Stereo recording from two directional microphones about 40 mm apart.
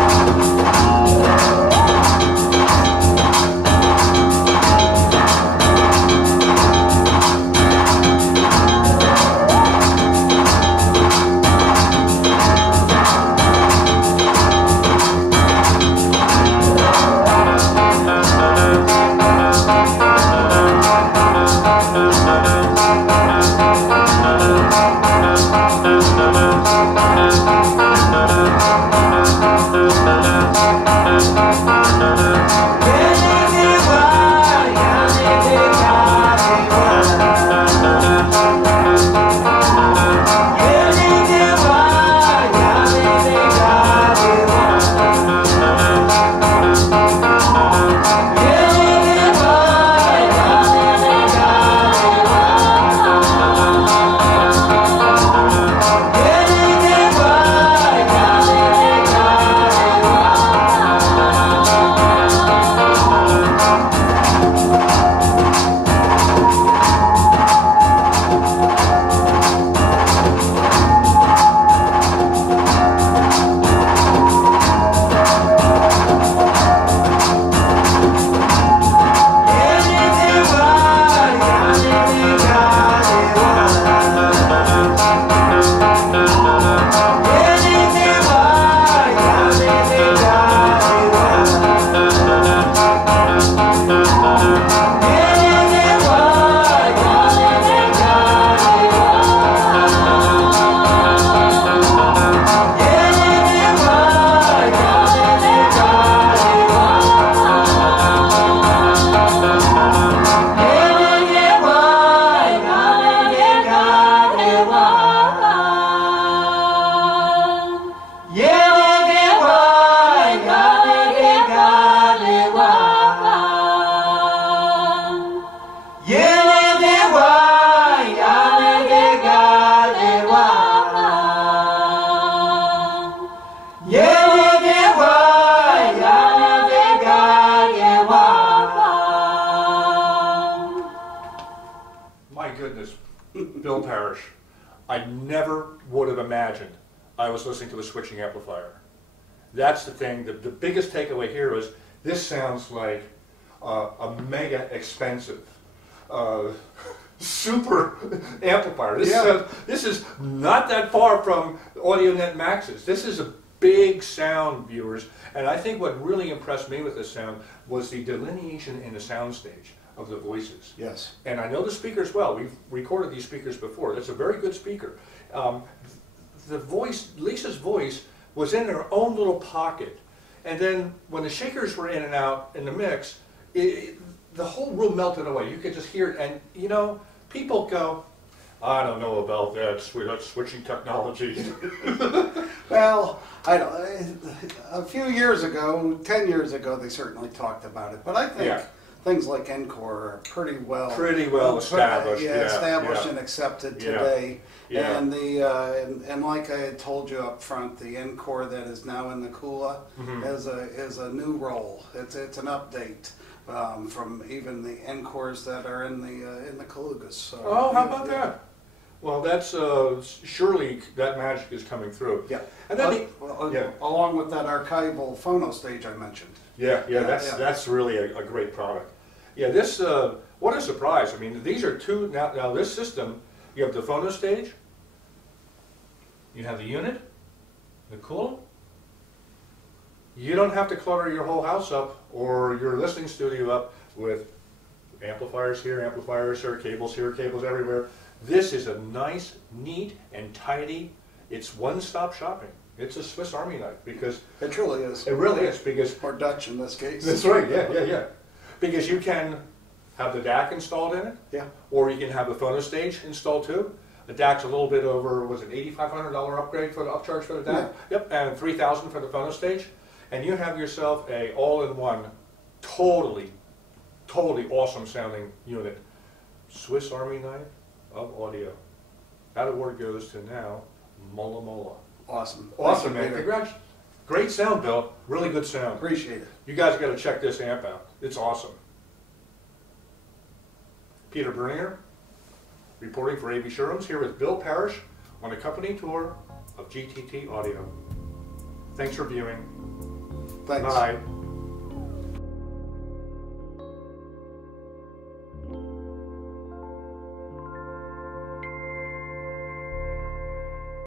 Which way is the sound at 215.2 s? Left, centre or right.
Centre.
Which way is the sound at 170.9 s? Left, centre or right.
Centre.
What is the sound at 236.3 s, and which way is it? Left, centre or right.
Speech, centre.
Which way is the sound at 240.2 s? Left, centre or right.
Centre.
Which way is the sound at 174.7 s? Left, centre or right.
Left.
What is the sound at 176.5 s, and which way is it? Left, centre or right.
Speech, centre.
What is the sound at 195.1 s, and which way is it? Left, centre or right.
A man's voice, centre.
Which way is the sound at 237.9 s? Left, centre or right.
Centre.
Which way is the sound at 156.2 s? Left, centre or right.
Centre.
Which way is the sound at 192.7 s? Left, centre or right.
Centre.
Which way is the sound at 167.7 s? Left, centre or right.
Centre.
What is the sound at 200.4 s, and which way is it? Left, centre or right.
Speech, centre.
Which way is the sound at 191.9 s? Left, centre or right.
Centre.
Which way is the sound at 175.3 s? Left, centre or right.
Centre.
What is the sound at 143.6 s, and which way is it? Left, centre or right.
Speech, centre.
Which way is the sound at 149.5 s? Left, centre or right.
Centre.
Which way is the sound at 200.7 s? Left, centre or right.
Centre.